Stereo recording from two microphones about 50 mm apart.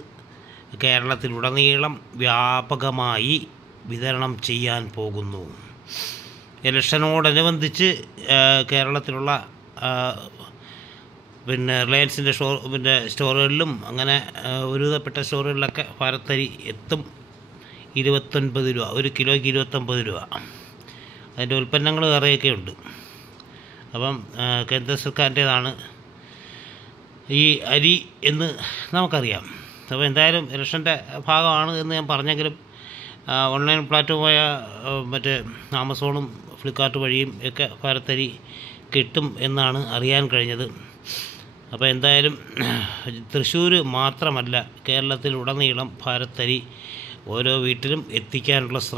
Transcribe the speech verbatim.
കേരളത്തിലുടനീളം വ്യാപകമായി വിതരണം ചെയ്യാൻ പോകുന്നു. ഇലക്ഷനോടനുബന്ധിച്ച് കേരളത്തിലുള്ള പിന്നെ റിലയൻസിൻ്റെ ഷോ പിന്നെ സ്റ്റോറുകളിലും അങ്ങനെ ഒരുവിധപ്പെട്ട സ്റ്റോറുകളിലൊക്കെ ഭാരതരി എത്തും. ഇരുപത്തൊൻപത് രൂപ ഒരു കിലോയ്ക്ക് ഇരുപത്തൊമ്പത് രൂപ. അതിൻ്റെ ഉൽപ്പന്നങ്ങൾ വേറെയൊക്കെ ഉണ്ട്. അപ്പം കേന്ദ്ര സർക്കാരിൻ്റേതാണ് ഈ അരി എന്ന് നമുക്കറിയാം. അപ്പോൾ എന്തായാലും ഇലക്ഷൻ്റെ ഭാഗമാണ് എന്ന് ഞാൻ പറഞ്ഞെങ്കിലും ഓൺലൈൻ പ്ലാറ്റ്ഫോമായ മറ്റേ ആമസോണും ഫ്ലിപ്കാർട്ട് വഴിയും ഒക്കെ ഭാരതരി കിട്ടും എന്നാണ് അറിയാൻ കഴിഞ്ഞത്. അപ്പോൾ എന്തായാലും തൃശ്ശൂർ മാത്രമല്ല, കേരളത്തിലുടനീളം ഭാരതരി ഓരോ വീട്ടിലും എത്തിക്കാനുള്ള ശ്രമം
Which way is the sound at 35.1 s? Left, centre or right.
Left.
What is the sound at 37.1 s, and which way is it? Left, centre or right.
Speech, left.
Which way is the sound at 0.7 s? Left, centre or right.
Left.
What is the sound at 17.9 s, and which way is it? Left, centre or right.
Speech, left.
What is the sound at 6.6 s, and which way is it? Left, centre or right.
Speech, left.